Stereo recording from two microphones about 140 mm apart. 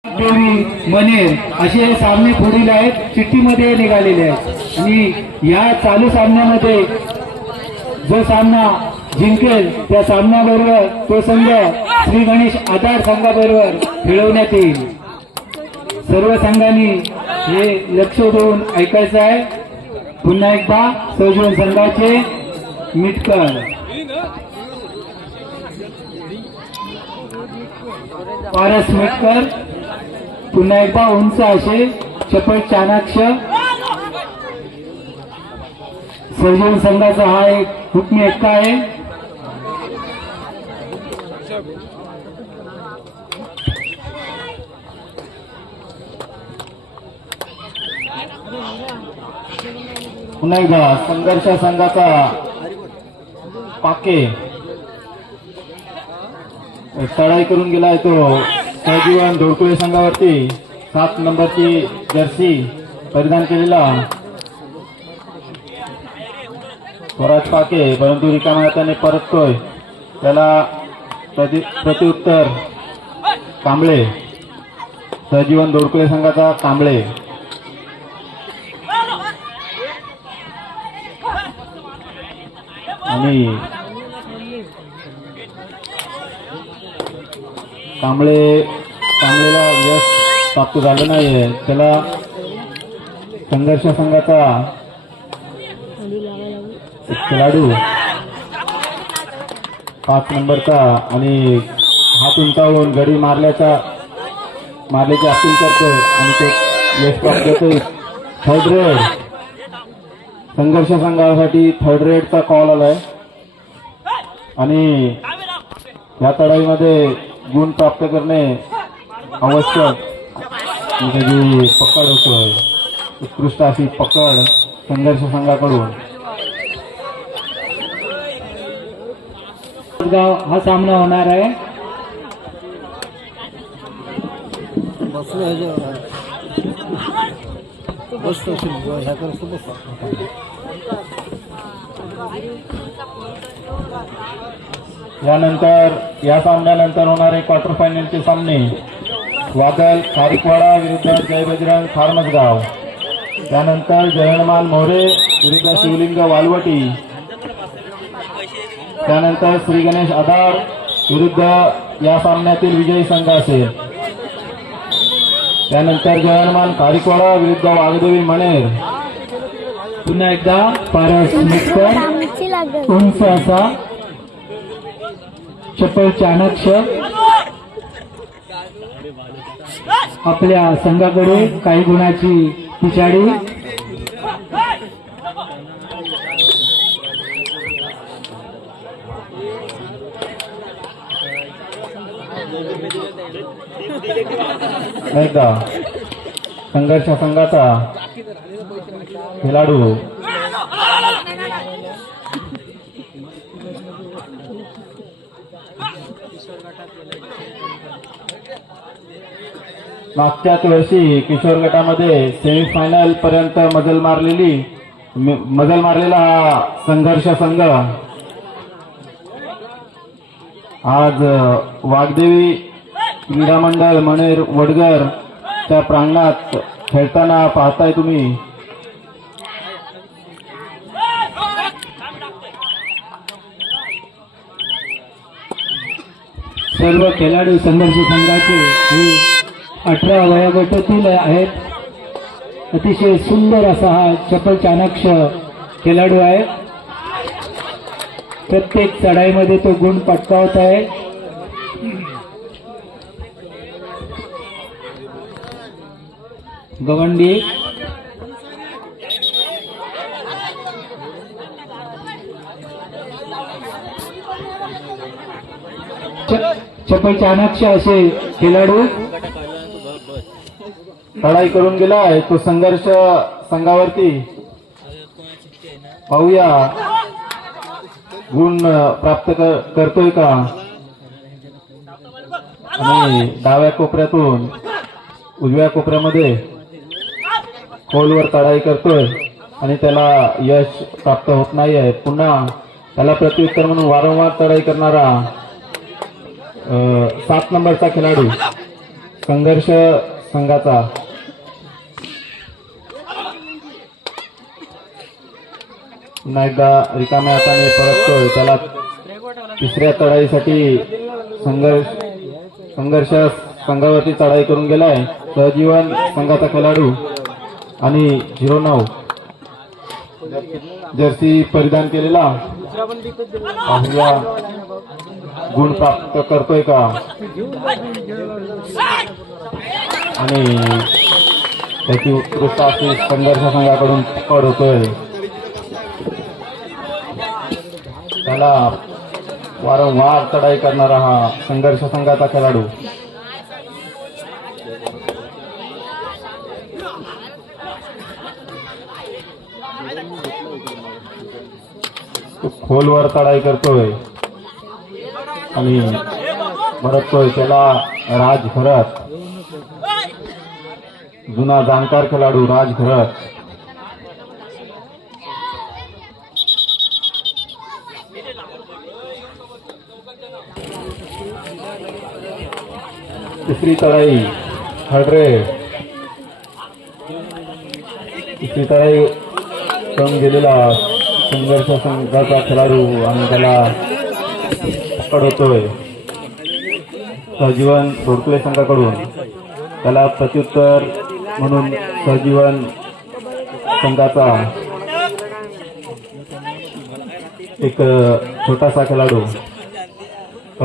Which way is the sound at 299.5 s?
65° left (ahead or behind).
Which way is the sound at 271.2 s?
40° left (ahead or behind).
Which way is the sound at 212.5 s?
45° left (ahead or behind).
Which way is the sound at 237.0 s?
35° left (ahead or behind).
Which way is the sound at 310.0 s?
40° left (ahead or behind).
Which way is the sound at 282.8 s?
5° left (ahead or behind).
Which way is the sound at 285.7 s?
45° left (ahead or behind).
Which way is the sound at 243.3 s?
70° left (ahead or behind).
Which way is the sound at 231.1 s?
Centre (ahead or behind).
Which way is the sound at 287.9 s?
45° left (ahead or behind).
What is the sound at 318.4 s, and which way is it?
A man's voice, 35° left (ahead or behind).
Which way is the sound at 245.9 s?
75° left (ahead or behind).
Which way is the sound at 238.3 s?
15° left (ahead or behind).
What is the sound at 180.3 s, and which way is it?
A man's voice, 40° left (ahead or behind).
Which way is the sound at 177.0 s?
Centre (ahead or behind).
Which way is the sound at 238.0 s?
10° right (ahead or behind).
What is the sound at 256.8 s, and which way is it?
Speech, 45° left (ahead or behind).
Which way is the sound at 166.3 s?
45° left (ahead or behind).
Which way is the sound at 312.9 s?
35° left (ahead or behind).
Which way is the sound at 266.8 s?
40° left (ahead or behind).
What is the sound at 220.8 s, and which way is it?
A man's voice, 35° left (ahead or behind).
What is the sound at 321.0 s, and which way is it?
A man's voice, 35° left (ahead or behind).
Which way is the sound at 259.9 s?
40° right (ahead or behind).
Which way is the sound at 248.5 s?
65° left (ahead or behind).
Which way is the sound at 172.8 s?
35° left (ahead or behind).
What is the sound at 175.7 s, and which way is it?
A man's voice, 35° left (ahead or behind).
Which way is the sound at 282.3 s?
5° left (ahead or behind).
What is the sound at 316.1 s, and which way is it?
A man's voice, 35° left (ahead or behind).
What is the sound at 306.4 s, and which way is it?
Speech, 45° left (ahead or behind).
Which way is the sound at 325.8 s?
40° left (ahead or behind).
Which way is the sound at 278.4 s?
35° left (ahead or behind).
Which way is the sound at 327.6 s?
Centre (ahead or behind).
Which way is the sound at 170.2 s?
40° left (ahead or behind).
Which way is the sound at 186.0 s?
25° right (ahead or behind).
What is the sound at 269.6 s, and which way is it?
Music, 70° right (ahead or behind).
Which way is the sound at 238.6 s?
10° right (ahead or behind).